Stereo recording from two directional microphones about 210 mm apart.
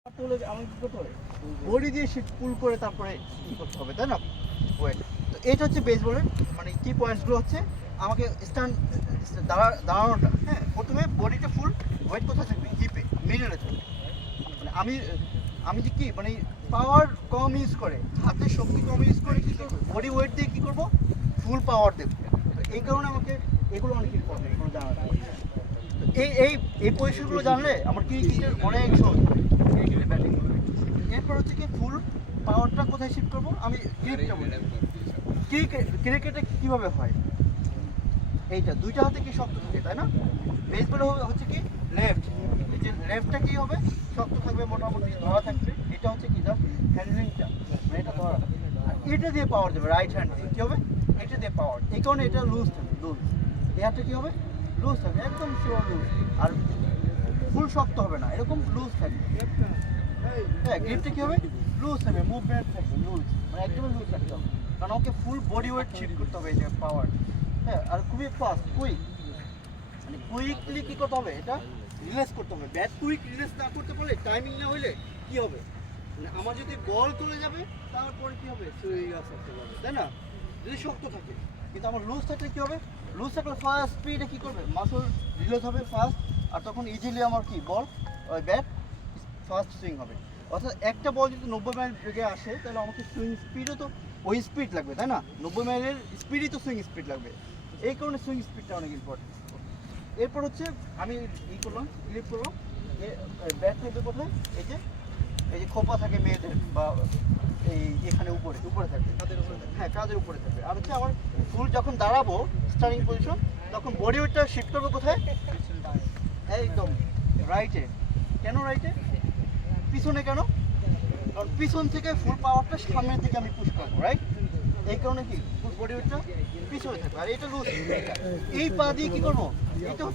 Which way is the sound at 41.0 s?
10° left (ahead or behind).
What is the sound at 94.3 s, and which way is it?
Speech, centre (ahead or behind).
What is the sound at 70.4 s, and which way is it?
Speech, 10° left (ahead or behind).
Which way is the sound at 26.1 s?
5° left (ahead or behind).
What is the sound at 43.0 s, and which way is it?
Speech, 5° left (ahead or behind).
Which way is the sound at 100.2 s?
5° left (ahead or behind).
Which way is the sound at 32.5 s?
15° left (ahead or behind).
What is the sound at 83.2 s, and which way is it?
Speech, 10° left (ahead or behind).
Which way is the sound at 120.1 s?
Centre (ahead or behind).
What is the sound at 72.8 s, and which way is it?
Speech, 45° left (ahead or behind).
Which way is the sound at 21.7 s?
5° left (ahead or behind).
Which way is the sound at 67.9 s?
10° left (ahead or behind).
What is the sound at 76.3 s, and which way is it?
Speech, 50° left (ahead or behind).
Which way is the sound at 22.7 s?
5° left (ahead or behind).